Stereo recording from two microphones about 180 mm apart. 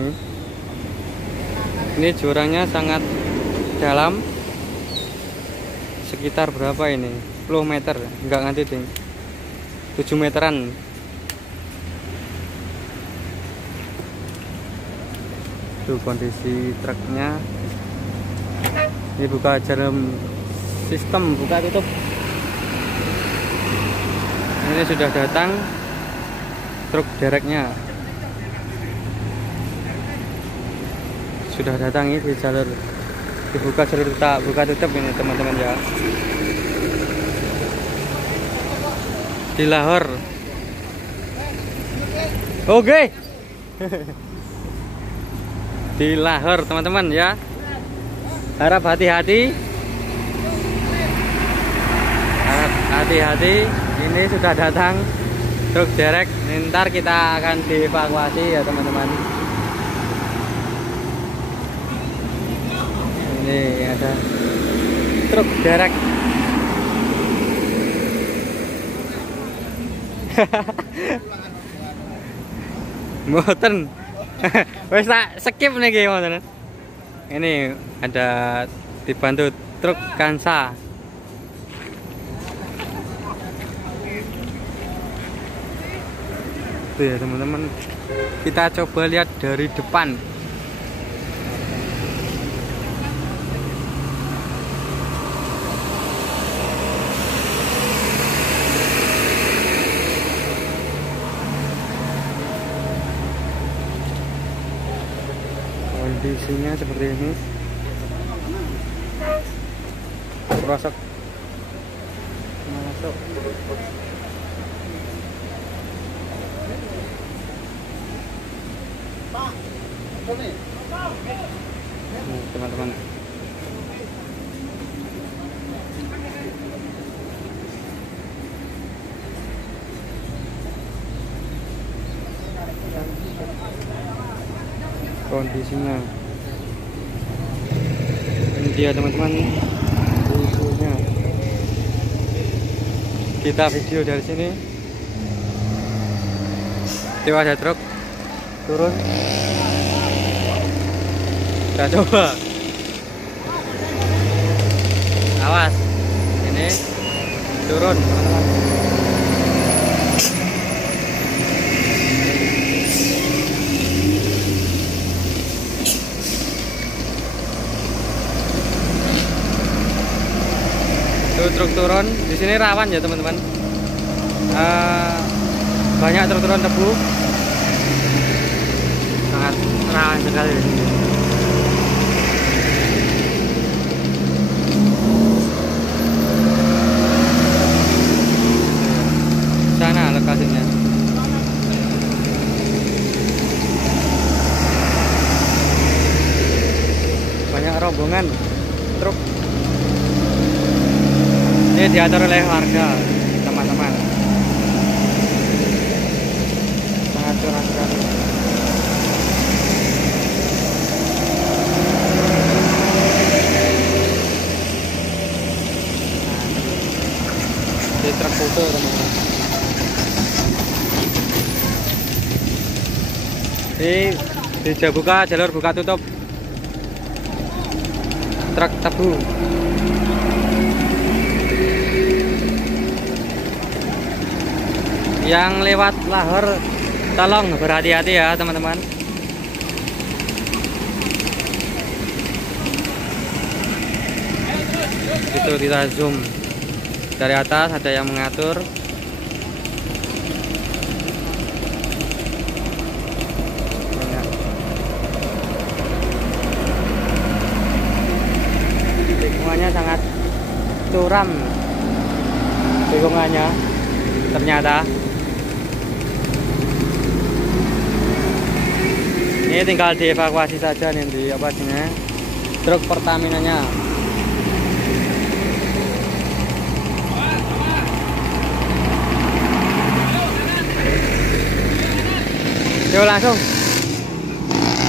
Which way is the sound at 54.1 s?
15° right (ahead or behind).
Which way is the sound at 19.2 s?
15° right (ahead or behind).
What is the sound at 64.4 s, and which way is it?
Vehicle, 90° left.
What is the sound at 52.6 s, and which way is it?
Vehicle, 10° right (ahead or behind).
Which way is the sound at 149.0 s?
45° left (ahead or behind).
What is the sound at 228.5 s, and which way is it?
Speech, centre (ahead or behind).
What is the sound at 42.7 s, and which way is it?
Speech, centre (ahead or behind).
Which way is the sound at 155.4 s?
Centre (ahead or behind).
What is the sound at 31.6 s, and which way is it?
Speech, 10° right (ahead or behind).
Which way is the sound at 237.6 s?
Centre (ahead or behind).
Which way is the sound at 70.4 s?
Centre (ahead or behind).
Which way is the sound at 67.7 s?
60° right (ahead or behind).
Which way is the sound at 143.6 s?
5° right (ahead or behind).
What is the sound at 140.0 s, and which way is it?
Vehicle, 5° left (ahead or behind).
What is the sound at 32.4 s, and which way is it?
Speech, 25° right (ahead or behind).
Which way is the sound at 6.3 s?
Centre (ahead or behind).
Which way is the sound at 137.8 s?
65° right (ahead or behind).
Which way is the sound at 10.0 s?
5° right (ahead or behind).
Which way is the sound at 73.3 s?
5° right (ahead or behind).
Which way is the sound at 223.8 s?
Centre (ahead or behind).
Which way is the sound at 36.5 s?
55° right (ahead or behind).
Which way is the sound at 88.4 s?
10° right (ahead or behind).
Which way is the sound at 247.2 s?
5° right (ahead or behind).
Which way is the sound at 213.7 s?
55° left (ahead or behind).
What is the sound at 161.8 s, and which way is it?
Vehicle, 55° left (ahead or behind).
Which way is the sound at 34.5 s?
15° right (ahead or behind).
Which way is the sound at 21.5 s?
25° right (ahead or behind).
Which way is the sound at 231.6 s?
60° left (ahead or behind).